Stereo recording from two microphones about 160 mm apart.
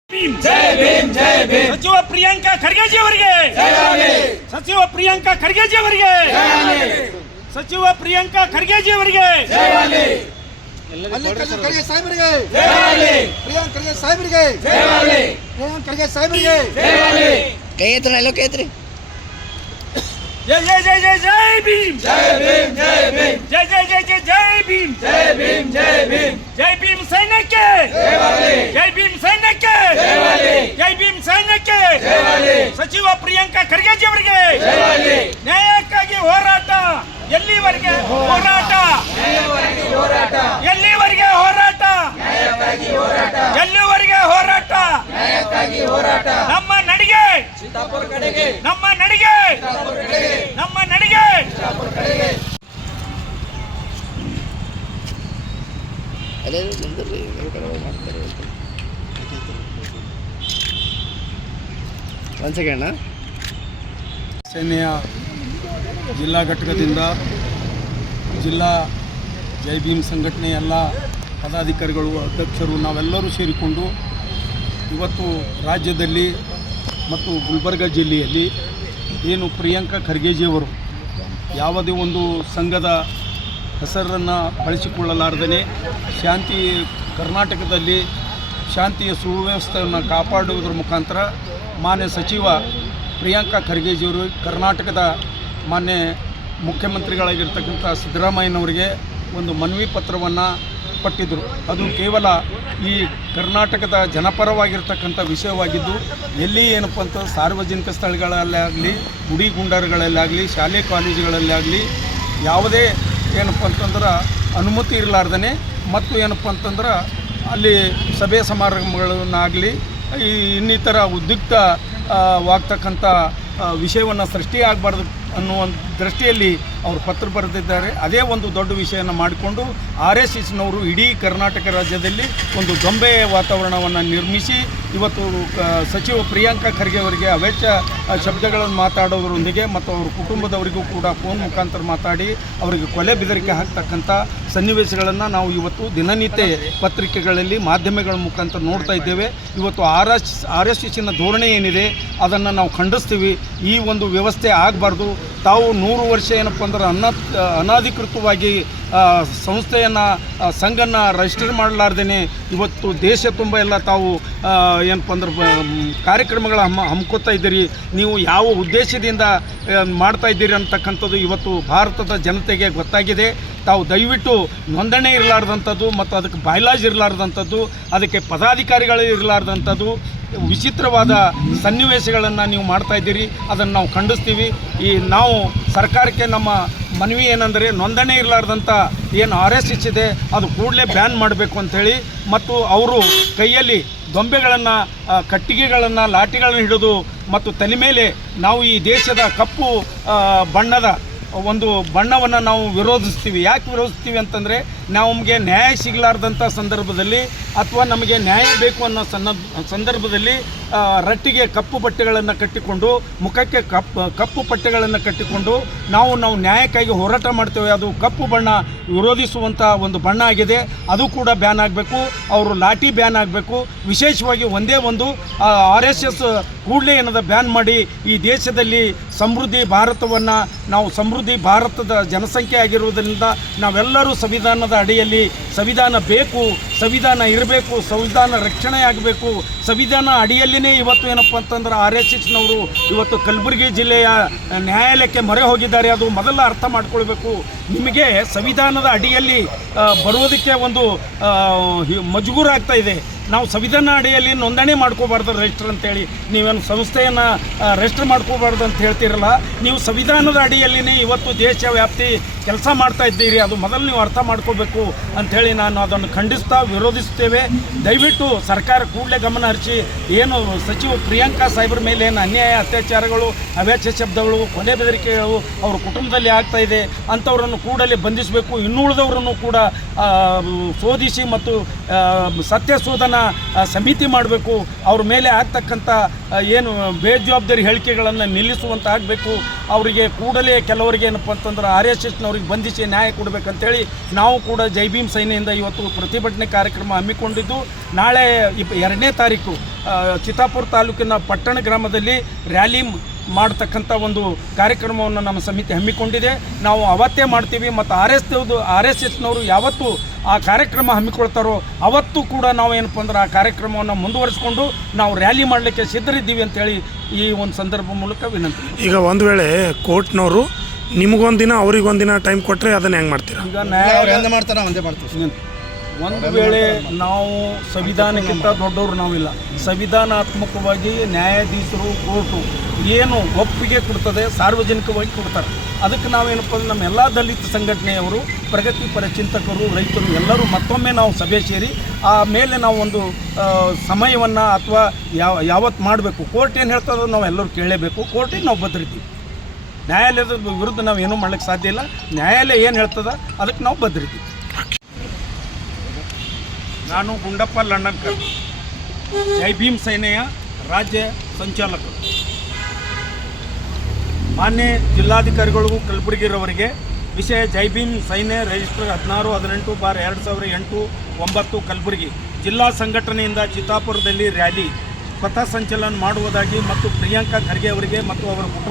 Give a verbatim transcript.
ಜೈ ಭೀಮ್ ಜೈ ಭೀಮ್. ಸಚಿವ ಪ್ರಿಯಾಂಕಾ ಖರ್ಗೆಜಿ ಅವರಿಗೆ, ಸಚಿವ ಪ್ರಿಯಾಂಕಾ ಖರ್ಗೆಜಿ ಅವರಿಗೆ, ಸಚಿವ ಪ್ರಿಯಾಂಕಾ ಖರ್ಗೆಜಿ ಅವರಿಗೆ, ಮಲ್ಲಿಕಾರ್ಜುನ ಖರ್ಗೆ ಸಾಹೇಬರಿಗೆ, ಪ್ರಿಯಾಂಕಾ ಖರ್ಗೆ ಸಾಹೇಬರಿಗೆ, ಪ್ರಿಯಾಂಕಾ ಖರ್ಗೆ ಸಾಹೇಬರಿಗೆ ಕೈ ಎತ್ತನ ಎಲ್ಲೋ ಕೈ ಎತ್ತರಿ. ಜೈ ಜೈ ಜೈ ಜೈ ಜೈ ಭೀಮ್ ಜೈ ಭೀಮ್ ಜೈ ಭೀಮ್ ಜೈ ಜೈ ಜೈ ಜೈ ಜೈ ಭೀಮ್ ಜೈ ಭೀಮ್ ಜೈ ಭೀಮ್ ಜೈ ಭೀಮ್ ಸೈನ್ಯಕ್ಕೆ ಜೈ ಭೀಮ್ ಸೈನ್ಯಕ್ಕೆ ಜೈ ಭೀಮ್ ಸೈನ್ಯಕ್ಕೆ. ಸಚಿವ ಪ್ರಿಯಾಂಕಾ ಖರ್ಗೆಜಿ ಅವರಿಗೆ ನ್ಯಾಯಕ್ಕಾಗಿ ಹೋರಾಟ ಎಲ್ಲಿವರೆಗೆ ಹೋರಾಟ, ಎಲ್ಲಿವರೆಗೆ ಹೋರಾಟ, ಎಲ್ಲಿವರೆಗೆ ಹೋರಾಟ, ನಮ್ಮ ನಡಿಗೆ ನಮ್ಮ ನಡಿಗೆ ನಮ್ಮ ನಡಿಗೆ. ಒಂದು ಸೆಕೆಂಡ್. ಸೇನೆಯ ಜಿಲ್ಲಾ ಘಟಕದಿಂದ ಜಿಲ್ಲಾ ಜೈ ಭೀಮ್ ಸಂಘಟನೆಯ ಎಲ್ಲ ಪದಾಧಿಕಾರಿಗಳು, ಅಧ್ಯಕ್ಷರು ನಾವೆಲ್ಲರೂ ಸೇರಿಕೊಂಡು ಇವತ್ತು ರಾಜ್ಯದಲ್ಲಿ ಮತ್ತು ಗುಲ್ಬರ್ಗ ಜಿಲ್ಲೆಯಲ್ಲಿ ಏನು ಪ್ರಿಯಾಂಕಾ ಖರ್ಗೆಜಿಯವರು ಯಾವುದೇ ಒಂದು ಸಂಘದ ಹೆಸರನ್ನು ಬಳಸಿಕೊಳ್ಳಲಾರದೇ ಶಾಂತಿ ಕರ್ನಾಟಕದಲ್ಲಿ ಶಾಂತಿಯ ಸುವ್ಯವಸ್ಥೆಯನ್ನು ಕಾಪಾಡುವುದರ ಮುಖಾಂತರ ಮಾನ್ಯ ಸಚಿವ ಪ್ರಿಯಾಂಕಾ ಖರ್ಗೆಜಿಯವರು ಕರ್ನಾಟಕದ ಮಾನ್ಯ ಮುಖ್ಯಮಂತ್ರಿಗಳಾಗಿರ್ತಕ್ಕಂಥ ಸಿದ್ದರಾಮಯ್ಯನವರಿಗೆ ಒಂದು ಮನವಿ ಪತ್ರವನ್ನು ಪಟ್ಟಿದ್ದರು. ಅದು ಕೇವಲ ಈ ಕರ್ನಾಟಕದ ಜನಪರವಾಗಿರ್ತಕ್ಕಂಥ ವಿಷಯವಾಗಿದ್ದು, ಎಲ್ಲಿ ಏನಪ್ಪ ಅಂತ ಸಾರ್ವಜನಿಕ ಸ್ಥಳಗಳಲ್ಲಾಗಲಿ, ಗುಡಿ ಗುಂಡಾರಗಳಲ್ಲಾಗಲಿ, ಶಾಲೆ ಕಾಲೇಜುಗಳಲ್ಲಾಗಲಿ ಯಾವುದೇ ಏನಪ್ಪ ಅಂತಂದ್ರೆ ಅನುಮತಿ ಇರಲಾರ್ದೇ ಮತ್ತು ಏನಪ್ಪ ಅಂತಂದ್ರೆ ಅಲ್ಲಿ ಸಭೆ ಸಮಾರಂಭಗಳನ್ನಾಗಲಿ ಈ ಇನ್ನಿತರ ಉದ್ಯುಕ್ತವಾಗ್ತಕ್ಕಂಥ ವಿಷಯವನ್ನು ಸೃಷ್ಟಿಯಾಗಬಾರ್ದು ಅನ್ನುವ ದೃಷ್ಟಿಯಲ್ಲಿ ಅವರು ಪತ್ರ ಬರೆದಿದ್ದಾರೆ. ಅದೇ ಒಂದು ದೊಡ್ಡ ವಿಷಯವನ್ನು ಮಾಡಿಕೊಂಡು ಆರ್ ಎಸ್ ಎಸ್ನವರು ಇಡೀ ಕರ್ನಾಟಕ ರಾಜ್ಯದಲ್ಲಿ ಒಂದು ಗೊಂಬೆ ವಾತಾವರಣವನ್ನು ನಿರ್ಮಿಸಿ ಇವತ್ತು ಸಚಿವ ಪ್ರಿಯಾಂಕಾ ಖರ್ಗೆ ಅವರಿಗೆ ಅವೆಚ್ಚ ಶಬ್ದಗಳನ್ನು ಮಾತಾಡೋದರೊಂದಿಗೆ ಮತ್ತು ಅವ್ರ ಕುಟುಂಬದವರಿಗೂ ಕೂಡ ಫೋನ್ ಮುಖಾಂತರ ಮಾತಾಡಿ ಅವರಿಗೆ ಕೊಲೆ ಬೆದರಿಕೆ ಹಾಕ್ತಕ್ಕಂಥ ಸನ್ನಿವೇಶಗಳನ್ನು ನಾವು ಇವತ್ತು ದಿನನಿತ್ಯ ಪತ್ರಿಕೆಗಳಲ್ಲಿ ಮಾಧ್ಯಮಗಳ ಮುಖಾಂತರ ನೋಡ್ತಾ ಇದ್ದೇವೆ. ಇವತ್ತು ಆರ್ ಎಸ್ ಆರ್ ಎಸ್ ಎಸ್ಸಿನ ಧೋರಣೆ ಏನಿದೆ ಅದನ್ನು ನಾವು ಖಂಡಿಸ್ತೀವಿ. ಈ ಒಂದು ವ್ಯವಸ್ಥೆ ಆಗಬಾರ್ದು. ತಾವು ನೂರು ವರ್ಷ ಏನಪ್ಪ ಅಂದ್ರೆ ಅನ ಅನಾಧಿಕೃತವಾಗಿ ಸಂಸ್ಥೆಯನ್ನು ಸಂಘನ ರಿಜಿಸ್ಟರ್ ಮಾಡಲಾರ್ದೇ ಇವತ್ತು ದೇಶ ತುಂಬ ಎಲ್ಲ ತಾವು ಏನಪ್ಪ ಅಂದ್ರೆ ಕಾರ್ಯಕ್ರಮಗಳ ಹಮ್ಮ ಹಮ್ಕೋತಾ ಇದ್ದೀರಿ. ನೀವು ಯಾವ ಉದ್ದೇಶದಿಂದ ಮಾಡ್ತಾ ಇದ್ದೀರಿ ಅಂತಕ್ಕಂಥದ್ದು ಇವತ್ತು ಭಾರತದ ಜನತೆಗೆ ಗೊತ್ತಾಗಿದೆ. ತಾವು ದಯವಿಟ್ಟು ನೋಂದಣಿ ಇರಲಾರ್ದಂಥದ್ದು ಮತ್ತು ಅದಕ್ಕೆ ಬಯಲಾಜ್ ಇರಲಾರ್ದಂಥದ್ದು, ಅದಕ್ಕೆ ಪದಾಧಿಕಾರಿಗಳು ಇರಲಾರ್ದಂಥದ್ದು ವಿಚಿತ್ರವಾದ ಸನ್ನಿವೇಶಗಳನ್ನು ನೀವು ಮಾಡ್ತಾಯಿದ್ದೀರಿ. ಅದನ್ನು ನಾವು ಖಂಡಿಸ್ತೀವಿ. ಈ ನಾವು ಸರ್ಕಾರಕ್ಕೆ ನಮ್ಮ ಮನವಿ ಏನಂದರೆ ನೋಂದಣಿ ಇರಲಾರ್ದಂಥ ಏನು ಆರ್ ಎಸ್ ಎಸ್ ಇದೆ ಅದು ಕೂಡಲೇ ಬ್ಯಾನ್ ಮಾಡಬೇಕು ಅಂಥೇಳಿ, ಮತ್ತು ಅವರು ಕೈಯಲ್ಲಿ ಗೊಂಬೆಗಳನ್ನು, ಕಟ್ಟಿಗೆಗಳನ್ನು, ಲಾಠಿಗಳನ್ನು ಹಿಡಿದು ಮತ್ತು ತಲೆ ಮೇಲೆ ನಾವು ಈ ದೇಶದ ಕಪ್ಪು ಬಣ್ಣದ ಒಂದು ಬಣ್ಣವನ್ನು ನಾವು ವಿರೋಧಿಸ್ತೀವಿ. ಯಾಕೆ ವಿರೋಧಿಸ್ತೀವಿ ಅಂತಂದರೆ ನಮಗೆ ನ್ಯಾಯ ಸಿಗಲಾರ್ದಂಥ ಸಂದರ್ಭದಲ್ಲಿ ಅಥವಾ ನಮಗೆ ನ್ಯಾಯ ಬೇಕು ಅನ್ನೋ ಸಂದರ್ಭದಲ್ಲಿ ರಟ್ಟಿಗೆ ಕಪ್ಪು ಬಟ್ಟೆಗಳನ್ನು ಕಟ್ಟಿಕೊಂಡು ಮುಖಕ್ಕೆ ಕಪ್ಪು ಕಪ್ಪು ಪಟ್ಟೆಗಳನ್ನು ಕಟ್ಟಿಕೊಂಡು ನಾವು ನಾವು ನ್ಯಾಯಕ್ಕಾಗಿ ಹೋರಾಟ ಮಾಡ್ತೇವೆ. ಅದು ಕಪ್ಪು ಬಣ್ಣ ವಿರೋಧಿಸುವಂಥ ಒಂದು ಬಣ್ಣ ಆಗಿದೆ. ಅದು ಕೂಡ ಬ್ಯಾನ್ ಆಗಬೇಕು. ಅವರು ಲಾಠಿ ಬ್ಯಾನ್ ಆಗಬೇಕು. ವಿಶೇಷವಾಗಿ ಒಂದೇ ಒಂದು ಆರ್ ಎಸ್ ಎಸ್ ಕೂಡಲೇ ಏನದ ಬ್ಯಾನ್ ಮಾಡಿ ಈ ದೇಶದಲ್ಲಿ ಸಮೃದ್ಧಿ ಭಾರತವನ್ನು ನಾವು ಸಮೃದ್ಧಿ ಭಾರತದ ಜನಸಂಖ್ಯೆ ಆಗಿರುವುದರಿಂದ ನಾವೆಲ್ಲರೂ ಸಂವಿಧಾನದ ಅಡಿಯಲ್ಲಿ ಸಂವಿಧಾನ ಬೇಕು, ಸಂವಿಧಾನ ಇರಬೇಕು, ಸಂವಿಧಾನ ರಕ್ಷಣೆ ಆಗಬೇಕು. ಸಂವಿಧಾನ ಅಡಿಯಲ್ಲಿನೇ ಇವತ್ತು ಏನಪ್ಪ ಅಂತಂದ್ರೆ ಆರ್ ಎಸ್ ಎಸ್ನವರು ಇವತ್ತು ಕಲಬುರಗಿ ಜಿಲ್ಲೆಯ ನ್ಯಾಯಾಲಯಕ್ಕೆ ಮೊರೆ ಹೋಗಿದ್ದಾರೆ. ಅದು ಮೊದಲ ಅರ್ಥ ಮಾಡ್ಕೊಳ್ಬೇಕು. ನಿಮಗೆ ಸಂವಿಧಾನದ ಅಡಿಯಲ್ಲಿ ಬರುವುದಕ್ಕೆ ಒಂದು ಮಜಬೂರಾಗ್ತಾ ಇದೆ. ನಾವು ಸಂವಿಧಾನ ಅಡಿಯಲ್ಲಿ ನೋಂದಣಿ ಮಾಡ್ಕೋಬಾರ್ದು ರಿಜಿಸ್ಟರ್ ಅಂತೇಳಿ, ನೀವೇನು ಸಂಸ್ಥೆಯನ್ನು ರಿಜಿಸ್ಟರ್ ಮಾಡ್ಕೋಬಾರ್ದು ಅಂತ ಹೇಳ್ತೀರಲ್ಲ, ನೀವು ಸಂವಿಧಾನದ ಅಡಿಯಲ್ಲಿನೇ ಇವತ್ತು ದೇಶ ವ್ಯಾಪ್ತಿ ಕೆಲಸ ಮಾಡ್ತಾ ಇದ್ದೀರಿ. ಅದು ಮೊದಲು ನೀವು ಅರ್ಥ ಮಾಡ್ಕೋಬೇಕು ಅಂಥೇಳಿ ನಾನು ಅದನ್ನು ಖಂಡಿಸ್ತಾ ವಿರೋಧಿಸ್ತೇವೆ. ದಯವಿಟ್ಟು ಸರ್ಕಾರ ಕೂಡಲೇ ಗಮನ ಹರಿಸಿ ಏನು ಸಚಿವ ಪ್ರಿಯಾಂಕಾ ಸಾಹೇಬ್ರ ಮೇಲೆ ಏನು ಅನ್ಯಾಯ ಅತ್ಯಾಚಾರಗಳು ಅವ್ಯಾಚ್ಯ ಶಬ್ದಗಳು ಕೊಲೆ ಬೆದರಿಕೆಗಳು ಅವ್ರ ಕುಟುಂಬದಲ್ಲಿ ಆಗ್ತಾ ಇದೆ ಅಂಥವ್ರನ್ನು ಕೂಡಲೇ ಬಂಧಿಸಬೇಕು. ಇನ್ನುಳಿದವರನ್ನು ಕೂಡ ಶೋಧಿಸಿ ಮತ್ತು ಸತ್ಯ ಶೋಧನಾ ಸಮಿತಿ ಮಾಡಬೇಕು. ಅವ್ರ ಮೇಲೆ ಆಗ್ತಕ್ಕಂಥ ಏನು ಬೇಜವಾಬ್ದಾರಿ ಹೇಳಿಕೆಗಳನ್ನು ನಿಲ್ಲಿಸುವಂತ ಆಗಬೇಕು. ಅವರಿಗೆ ಕೂಡಲೇ ಕೆಲವರಿಗೆ ಏನಪ್ಪ ಅಂತಂದ್ರೆ ಆರ್ ಎಸ್ ಎಸ್ನವ್ರಿಗೆ ಬಂಧಿಸಿ ನ್ಯಾಯ ಕೊಡಬೇಕಂತೇಳಿ ನಾವು ಕೂಡ ಜೈ ಭೀಮ್ ಸೇನೆಯಿಂದ ಇವತ್ತು ಪ್ರತಿಭಟನೆ ಕಾರ್ಯಕ್ರಮ ಹಮ್ಮಿಕೊಂಡಿದ್ದು, ನಾಳೆ ಇಪ್ ಎರಡನೇ ತಾರೀಕು ಚಿತ್ತಾಪುರ ತಾಲೂಕಿನ ಪಟ್ಟಣ ಗ್ರಾಮದಲ್ಲಿ ರ್ಯಾಲಿ ಮಾಡ್ತಕ್ಕಂಥ ಒಂದು ಕಾರ್ಯಕ್ರಮವನ್ನು ನಮ್ಮ ಸಮಿತಿ ಹಮ್ಮಿಕೊಂಡಿದೆ. ನಾವು ಅವತ್ತೇ ಮಾಡ್ತೀವಿ ಮತ್ತು ಆರ್ ಎಸ್ ಆರ್ ಎಸ್ ಎಸ್ನವರು ಯಾವತ್ತು ಆ ಕಾರ್ಯಕ್ರಮ ಹಮ್ಮಿಕೊಳ್ತಾರೋ ಅವತ್ತು ಕೂಡ ನಾವು ಏನಪ್ಪ ಅಂದ್ರೆ ಆ ಕಾರ್ಯಕ್ರಮವನ್ನು ಮುಂದುವರಿಸಿಕೊಂಡು ನಾವು ರ್ಯಾಲಿ ಮಾಡಲಿಕ್ಕೆ ಸಿದ್ಧರಿದ್ದೀವಿ ಅಂತೇಳಿ ಈ ಒಂದು ಸಂದರ್ಭ ಮೂಲಕ ವಿನಂತಿ. ಈಗ ಒಂದು ವೇಳೆ ಕೋರ್ಟ್ನವರು ನಿಮಗೊಂದಿನ ಅವ್ರಿಗೊಂದಿನ ಟೈಮ್ ಕೊಟ್ಟರೆ ಅದನ್ನು ಹೆಂಗೆ ಮಾಡ್ತೀರಾ? ಈಗ ನ್ಯಾಯ ಮಾಡ್ತಾರೆ ಒಂದೇ ಮಾಡ್ತೀವಿ. ಒಂದು ವೇಳೆ ನಾವು ಸಂವಿಧಾನಕ್ಕಿಂತ ದೊಡ್ಡವರು ನಾವಿಲ್ಲ. ಸಂವಿಧಾನಾತ್ಮಕವಾಗಿ ನ್ಯಾಯಾಧೀಶರು ಕೋರ್ಟು ಏನು ಒಪ್ಪಿಗೆ ಕೊಡ್ತದೆ ಸಾರ್ವಜನಿಕವಾಗಿ ಕೊಡ್ತಾರೆ. ಅದಕ್ಕೆ ನಾವೇನಪ್ಪ ಅಂದ್ರೆ ನಮ್ಮ ಎಲ್ಲ ದಲಿತ ಸಂಘಟನೆಯವರು, ಪ್ರಗತಿಪರ ಚಿಂತಕರು, ರೈತರು ಎಲ್ಲರೂ ಮತ್ತೊಮ್ಮೆ ನಾವು ಸಭೆ ಸೇರಿ ಆ ಮೇಲೆ ನಾವು ಒಂದು ಸಮಯವನ್ನು ಅಥವಾ ಯಾವ ಯಾವತ್ತು ಮಾಡಬೇಕು, ಕೋರ್ಟ್ ಏನು ಹೇಳ್ತದೋ ನಾವು ಎಲ್ಲರೂ ಕೇಳಲೇಬೇಕು. ಕೋರ್ಟಿಗೆ ನಾವು ಬದ್ರಿದ್ದೀವಿ. ನ್ಯಾಯಾಲಯದ ವಿರುದ್ಧ ನಾವು ಏನೂ ಮಾಡ್ಲಿಕ್ಕೆ ಸಾಧ್ಯ ಇಲ್ಲ. ನ್ಯಾಯಾಲಯ ಏನು ಹೇಳ್ತದ ಅದಕ್ಕೆ ನಾವು ಬದ್ರಿದ್ದೀವಿ. ನಾನು ಗುಂಡಪ್ಪ ಲಂಡನ್ಕರ್, ಜೈ ಭೀಮ್ ಸೇನೆಯ ರಾಜ್ಯ ಸಂಚಾಲಕರು. ಮಾನ್ಯ ಜಿಲ್ಲಾಧಿಕಾರಿಗಳಿಗೂ ಕಲಬುರಗಿರವರಿಗೆ ವಿಷಯ ಜೈ ಭೀಮ್ ಸೈನ್ಯ ರಿಜಿಸ್ಟರ್ ಹದಿನಾರು ಹದಿನೆಂಟು ಬಾರ್ ಎರಡು ಸಾವಿರ ಎಂಟು ಒಂಬತ್ತು ಕಲಬುರಗಿ ಜಿಲ್ಲಾ ಸಂಘಟನೆಯಿಂದ ಚಿತ್ತಾಪುರದಲ್ಲಿ ರ್ಯಾಲಿ ಪಥ ಸಂಚಲನ ಮಾಡುವುದಾಗಿ ಮತ್ತು ಪ್ರಿಯಾಂಕಾ ಖರ್ಗೆ ಅವರಿಗೆ ಮತ್ತು ಅವರ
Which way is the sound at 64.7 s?
30° left (ahead or behind).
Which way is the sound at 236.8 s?
25° left (ahead or behind).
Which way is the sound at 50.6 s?
20° left (ahead or behind).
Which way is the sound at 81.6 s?
25° left (ahead or behind).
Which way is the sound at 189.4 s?
25° left (ahead or behind).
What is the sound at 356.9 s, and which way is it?
Speech, 10° left (ahead or behind).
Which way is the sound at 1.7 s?
25° left (ahead or behind).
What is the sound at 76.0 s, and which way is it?
Speech, 20° left (ahead or behind).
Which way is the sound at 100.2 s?
25° left (ahead or behind).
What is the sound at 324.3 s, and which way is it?
A man's voice, 55° left (ahead or behind).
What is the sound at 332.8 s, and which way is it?
Speech, 25° left (ahead or behind).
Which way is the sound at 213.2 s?
20° left (ahead or behind).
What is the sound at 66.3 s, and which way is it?
Speech, 25° left (ahead or behind).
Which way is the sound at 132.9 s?
25° left (ahead or behind).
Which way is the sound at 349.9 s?
20° left (ahead or behind).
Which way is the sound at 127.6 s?
30° left (ahead or behind).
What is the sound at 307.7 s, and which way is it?
Speech, 25° left (ahead or behind).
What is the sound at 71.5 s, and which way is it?
Speech, 25° left (ahead or behind).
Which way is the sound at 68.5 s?
30° left (ahead or behind).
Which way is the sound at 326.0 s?
25° left (ahead or behind).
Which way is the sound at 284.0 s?
25° left (ahead or behind).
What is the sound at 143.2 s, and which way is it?
Speech, 25° left (ahead or behind).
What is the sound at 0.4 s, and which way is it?
Music, 30° left (ahead or behind).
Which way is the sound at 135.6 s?
25° left (ahead or behind).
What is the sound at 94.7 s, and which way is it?
Speech, 30° left (ahead or behind).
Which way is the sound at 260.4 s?
25° left (ahead or behind).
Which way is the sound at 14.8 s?
10° left (ahead or behind).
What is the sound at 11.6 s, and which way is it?
A man's voice, 35° left (ahead or behind).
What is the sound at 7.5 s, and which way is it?
A man's voice, 25° left (ahead or behind).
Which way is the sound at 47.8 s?
40° left (ahead or behind).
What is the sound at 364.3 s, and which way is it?
Speech, 20° left (ahead or behind).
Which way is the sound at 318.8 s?
10° right (ahead or behind).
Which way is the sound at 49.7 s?
35° left (ahead or behind).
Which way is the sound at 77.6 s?
25° left (ahead or behind).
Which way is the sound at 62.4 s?
60° left (ahead or behind).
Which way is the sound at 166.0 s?
25° left (ahead or behind).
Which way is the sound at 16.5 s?
35° left (ahead or behind).